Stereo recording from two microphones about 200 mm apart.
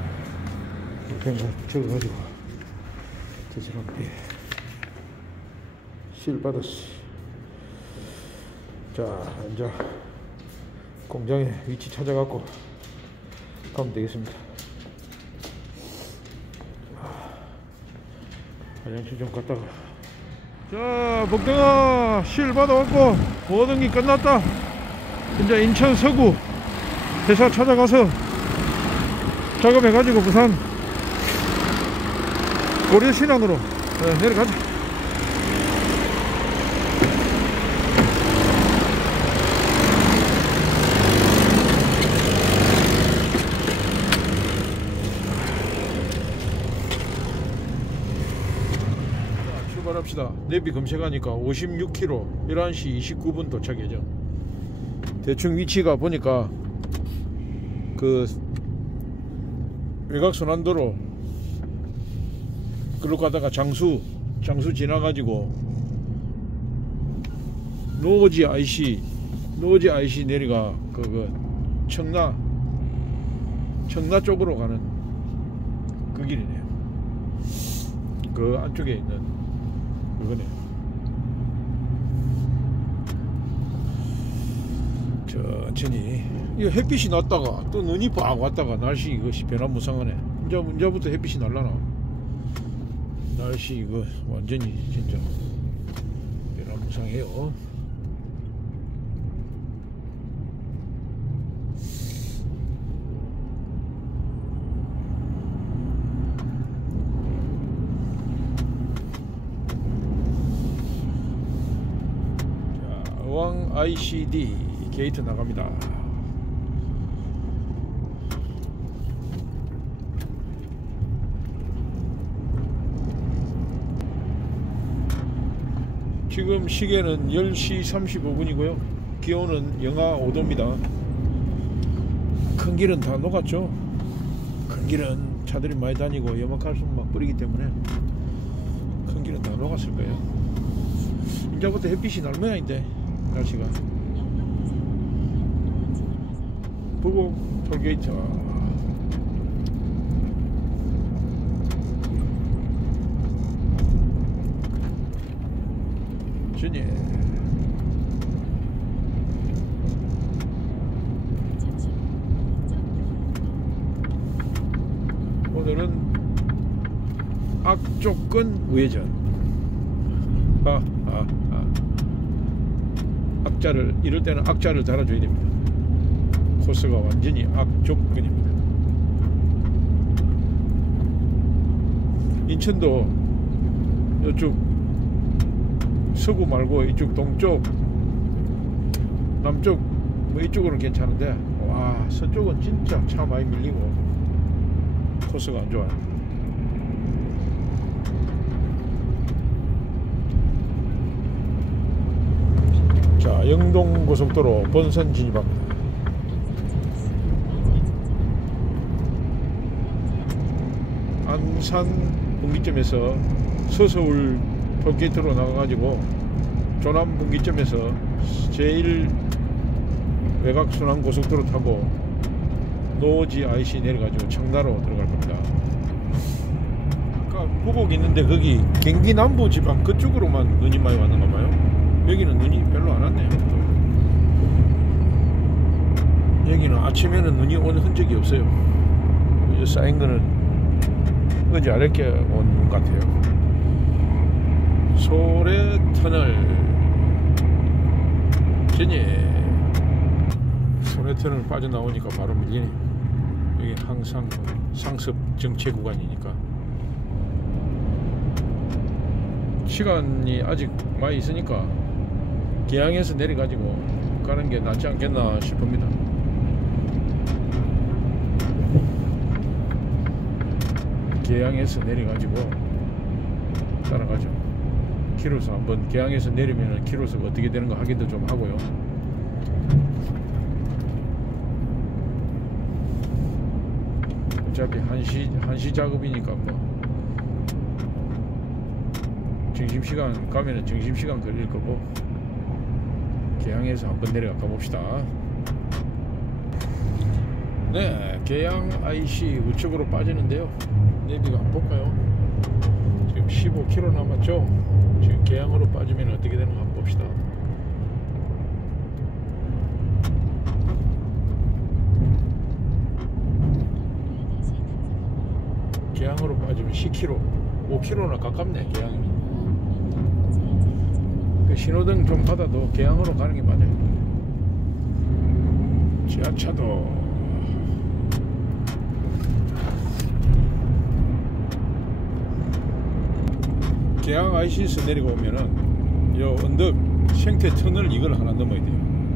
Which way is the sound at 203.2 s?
30° right (ahead or behind).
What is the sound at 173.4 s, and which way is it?
Speech, 50° right (ahead or behind).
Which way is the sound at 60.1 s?
25° right (ahead or behind).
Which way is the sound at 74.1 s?
45° right (ahead or behind).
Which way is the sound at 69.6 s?
55° right (ahead or behind).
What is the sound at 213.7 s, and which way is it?
Speech, 50° right (ahead or behind).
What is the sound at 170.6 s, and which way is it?
Vehicle, 50° right (ahead or behind).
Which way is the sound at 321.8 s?
50° right (ahead or behind).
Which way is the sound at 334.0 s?
35° right (ahead or behind).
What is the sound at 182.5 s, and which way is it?
Speech, 45° right (ahead or behind).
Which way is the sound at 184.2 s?
50° right (ahead or behind).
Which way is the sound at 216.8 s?
50° right (ahead or behind).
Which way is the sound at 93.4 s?
35° right (ahead or behind).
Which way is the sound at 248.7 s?
30° right (ahead or behind).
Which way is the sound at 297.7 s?
30° right (ahead or behind).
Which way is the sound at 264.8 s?
45° right (ahead or behind).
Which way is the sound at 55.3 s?
15° right (ahead or behind).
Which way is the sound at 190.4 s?
50° right (ahead or behind).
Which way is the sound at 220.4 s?
50° right (ahead or behind).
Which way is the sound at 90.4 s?
45° right (ahead or behind).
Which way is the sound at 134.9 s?
35° right (ahead or behind).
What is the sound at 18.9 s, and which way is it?
Speech, 5° right (ahead or behind).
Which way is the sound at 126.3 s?
40° right (ahead or behind).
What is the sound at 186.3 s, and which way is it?
Speech, 50° right (ahead or behind).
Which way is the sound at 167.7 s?
50° right (ahead or behind).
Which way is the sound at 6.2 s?
10° right (ahead or behind).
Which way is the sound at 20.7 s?
10° right (ahead or behind).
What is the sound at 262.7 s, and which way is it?
Speech, 45° right (ahead or behind).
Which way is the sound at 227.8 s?
35° right (ahead or behind).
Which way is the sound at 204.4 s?
30° right (ahead or behind).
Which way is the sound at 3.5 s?
15° right (ahead or behind).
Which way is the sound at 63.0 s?
25° right (ahead or behind).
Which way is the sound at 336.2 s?
35° right (ahead or behind).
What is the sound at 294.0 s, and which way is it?
Speech, 45° right (ahead or behind).